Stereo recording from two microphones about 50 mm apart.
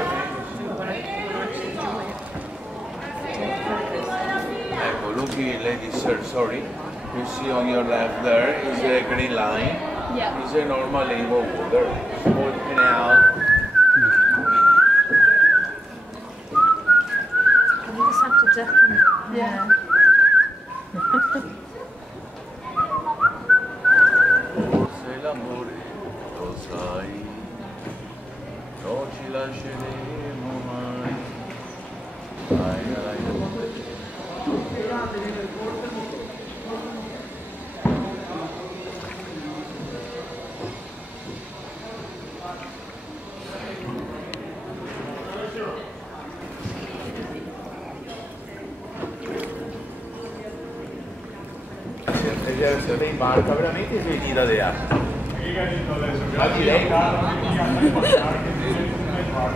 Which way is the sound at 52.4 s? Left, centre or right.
Left.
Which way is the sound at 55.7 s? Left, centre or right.
Centre.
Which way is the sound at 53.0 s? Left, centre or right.
Left.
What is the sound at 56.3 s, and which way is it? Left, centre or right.
Speech, left.